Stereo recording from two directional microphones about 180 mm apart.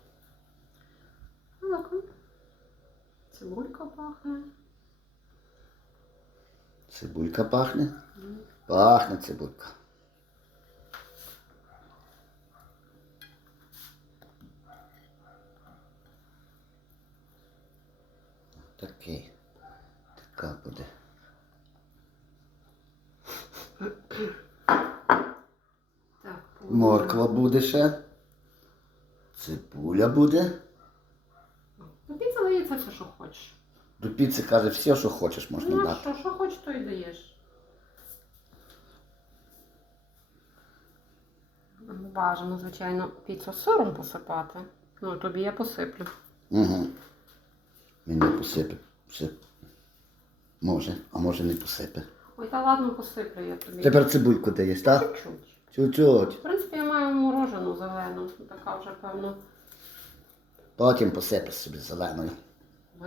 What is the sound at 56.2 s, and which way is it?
Speech, 20° right (ahead or behind).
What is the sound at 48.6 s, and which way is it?
Speech, 20° right (ahead or behind).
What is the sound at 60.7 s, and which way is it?
Speech, 40° right (ahead or behind).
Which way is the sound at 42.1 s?
25° right (ahead or behind).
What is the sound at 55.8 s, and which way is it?
Speech, 40° right (ahead or behind).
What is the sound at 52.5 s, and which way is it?
Speech, 25° right (ahead or behind).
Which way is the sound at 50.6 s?
20° right (ahead or behind).